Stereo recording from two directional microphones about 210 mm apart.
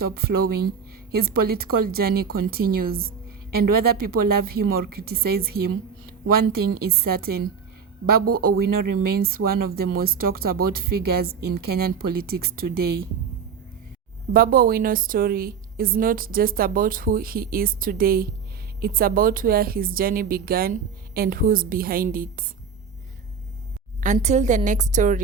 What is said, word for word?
stop flowing. His political journey continues. And whether people love him or criticize him, one thing is certain. Babu Owino remains one of the most talked about figures in Kenyan politics today. Babu Owino's story is not just about who he is today. It's about where his journey began and who's behind it. Until the next story.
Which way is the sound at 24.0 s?
35° right (ahead or behind).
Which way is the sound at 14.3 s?
45° right (ahead or behind).